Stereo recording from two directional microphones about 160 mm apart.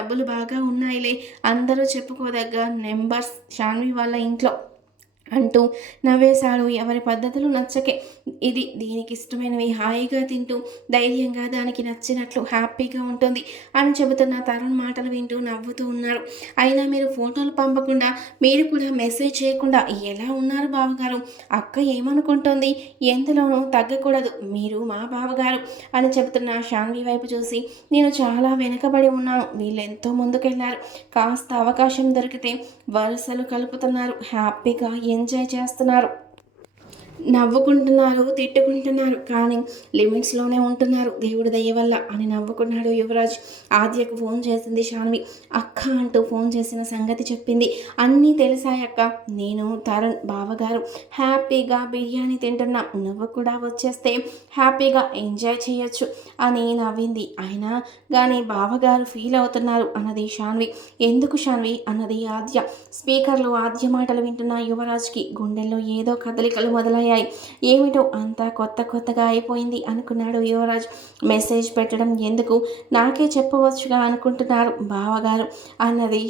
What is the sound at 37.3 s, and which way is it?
A woman's voice, 40° right (ahead or behind).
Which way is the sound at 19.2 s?
45° right (ahead or behind).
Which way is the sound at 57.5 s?
35° right (ahead or behind).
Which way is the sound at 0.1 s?
45° right (ahead or behind).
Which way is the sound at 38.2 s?
45° right (ahead or behind).